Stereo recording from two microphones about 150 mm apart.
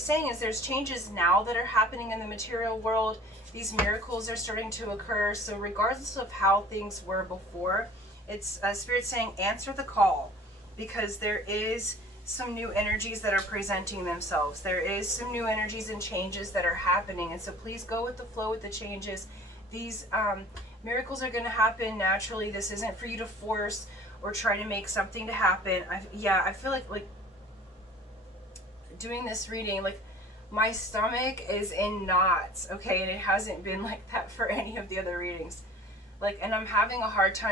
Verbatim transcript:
saying is there's changes now that are happening in the material world. These miracles are starting to occur. So regardless of how things were before, it's uh, Spirit saying answer the call, because there is some new energies that are presenting themselves. There is some new energies and changes that are happening, and so please go with the flow with the changes. These um, miracles are going to happen naturally. This isn't for you to force or try to make something to happen. I, yeah, I feel like like doing this reading, like my stomach is in knots, okay, and it hasn't been like that for any of the other readings. Like, and I'm having a hard time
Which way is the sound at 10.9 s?
15° left (ahead or behind).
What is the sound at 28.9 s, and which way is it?
A woman's voice, 20° left (ahead or behind).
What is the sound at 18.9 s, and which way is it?
A woman's voice, 20° left (ahead or behind).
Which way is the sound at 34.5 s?
20° left (ahead or behind).